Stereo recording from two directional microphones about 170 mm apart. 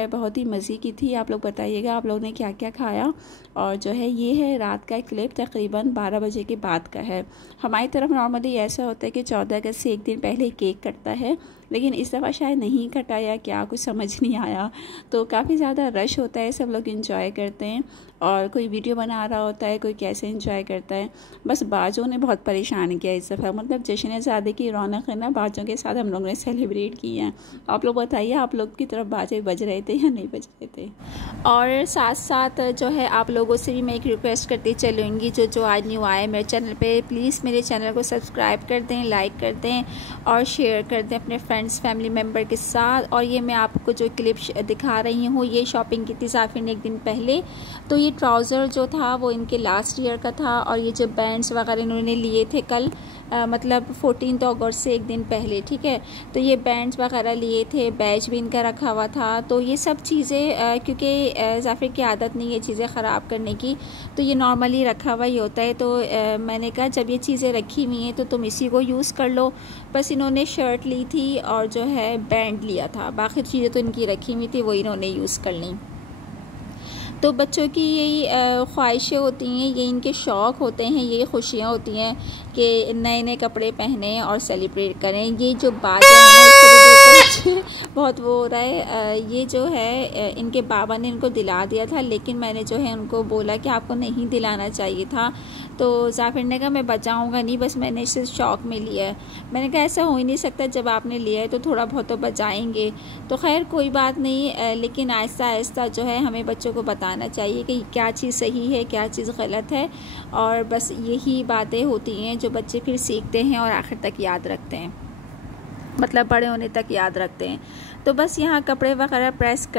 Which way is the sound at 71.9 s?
35° left (ahead or behind).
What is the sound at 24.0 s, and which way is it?
A woman's voice, 40° left (ahead or behind).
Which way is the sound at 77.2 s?
35° left (ahead or behind).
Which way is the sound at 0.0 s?
35° left (ahead or behind).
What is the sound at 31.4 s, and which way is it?
A woman's voice, 40° left (ahead or behind).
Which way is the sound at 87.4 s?
25° left (ahead or behind).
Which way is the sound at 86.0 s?
Centre (ahead or behind).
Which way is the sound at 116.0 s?
40° left (ahead or behind).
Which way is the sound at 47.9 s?
25° left (ahead or behind).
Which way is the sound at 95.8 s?
30° left (ahead or behind).